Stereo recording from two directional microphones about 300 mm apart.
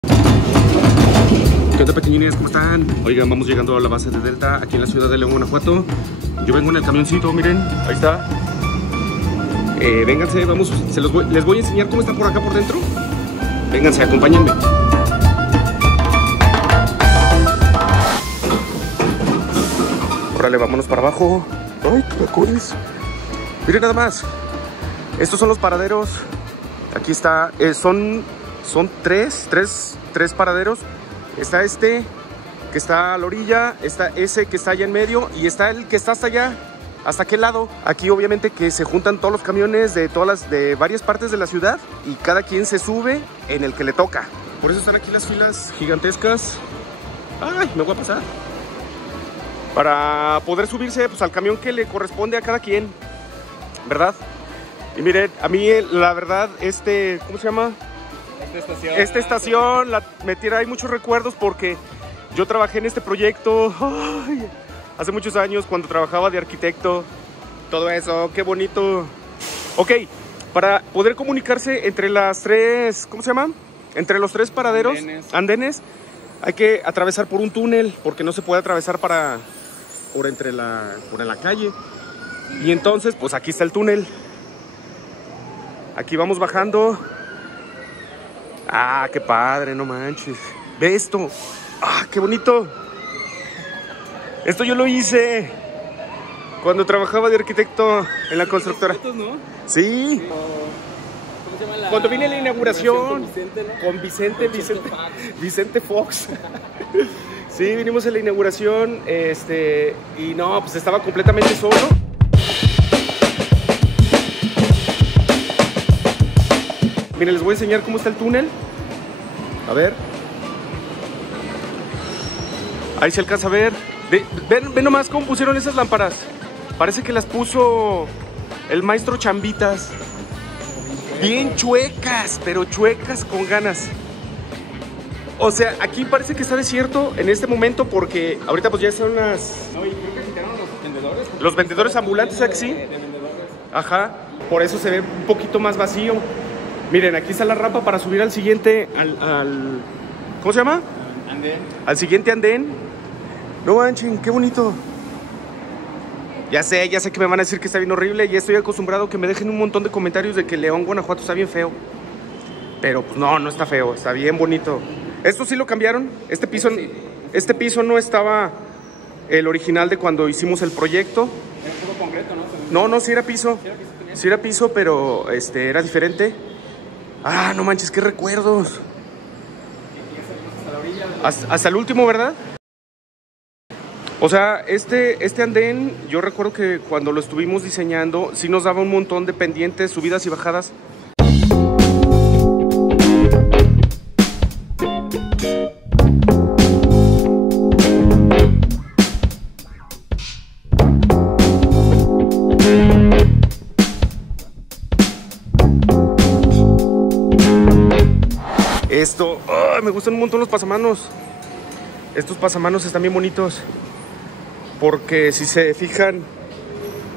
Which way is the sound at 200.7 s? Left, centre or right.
Centre.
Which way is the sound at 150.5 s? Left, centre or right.
Centre.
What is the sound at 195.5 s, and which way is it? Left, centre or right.
Music, centre.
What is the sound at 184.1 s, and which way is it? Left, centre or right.
Speech, centre.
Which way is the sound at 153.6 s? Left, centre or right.
Centre.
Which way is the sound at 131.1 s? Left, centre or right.
Centre.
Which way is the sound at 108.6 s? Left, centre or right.
Centre.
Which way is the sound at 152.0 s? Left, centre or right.
Centre.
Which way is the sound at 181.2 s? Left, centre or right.
Centre.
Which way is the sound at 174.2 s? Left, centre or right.
Centre.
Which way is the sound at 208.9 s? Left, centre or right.
Centre.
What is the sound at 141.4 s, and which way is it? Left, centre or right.
A man's voice, centre.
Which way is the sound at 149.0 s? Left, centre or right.
Centre.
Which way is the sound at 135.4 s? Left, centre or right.
Centre.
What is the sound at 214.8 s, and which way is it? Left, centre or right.
Speech, centre.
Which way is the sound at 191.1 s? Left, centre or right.
Centre.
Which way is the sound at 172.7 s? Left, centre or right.
Centre.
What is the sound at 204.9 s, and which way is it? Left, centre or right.
Drum, centre.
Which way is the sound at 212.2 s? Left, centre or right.
Centre.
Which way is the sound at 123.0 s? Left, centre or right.
Centre.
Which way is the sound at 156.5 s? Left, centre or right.
Centre.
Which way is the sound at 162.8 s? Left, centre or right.
Centre.